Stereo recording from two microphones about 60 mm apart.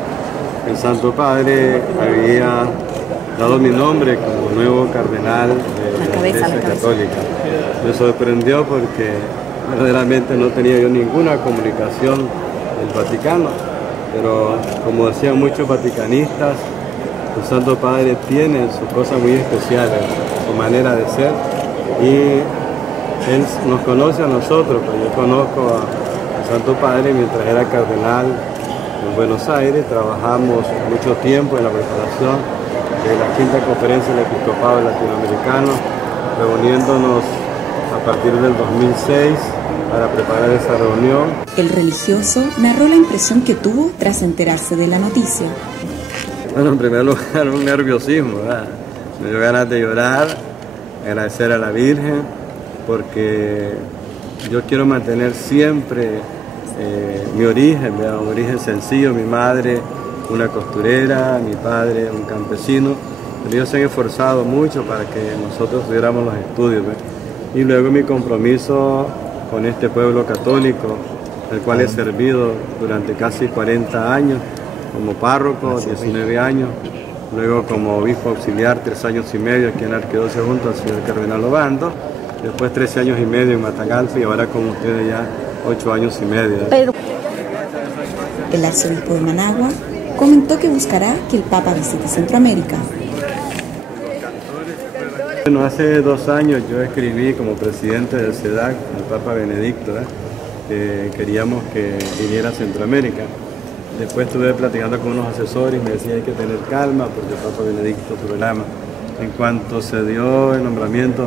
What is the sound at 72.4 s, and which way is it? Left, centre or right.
Speech, centre.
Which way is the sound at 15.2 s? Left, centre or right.
Centre.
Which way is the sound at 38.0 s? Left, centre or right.
Centre.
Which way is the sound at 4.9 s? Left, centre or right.
Centre.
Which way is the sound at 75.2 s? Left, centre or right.
Centre.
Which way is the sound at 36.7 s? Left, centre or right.
Left.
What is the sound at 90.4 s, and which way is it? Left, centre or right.
A woman's voice, left.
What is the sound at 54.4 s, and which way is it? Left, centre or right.
Speech, centre.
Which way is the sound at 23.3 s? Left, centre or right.
Centre.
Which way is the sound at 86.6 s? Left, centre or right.
Centre.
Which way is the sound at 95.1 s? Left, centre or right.
Centre.